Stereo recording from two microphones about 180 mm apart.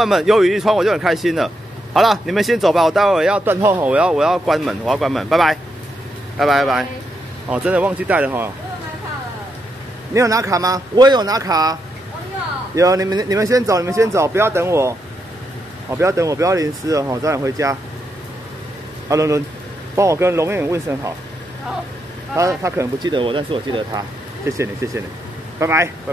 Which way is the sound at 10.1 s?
15° right (ahead or behind).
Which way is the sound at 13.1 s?
20° right (ahead or behind).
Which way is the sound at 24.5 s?
15° right (ahead or behind).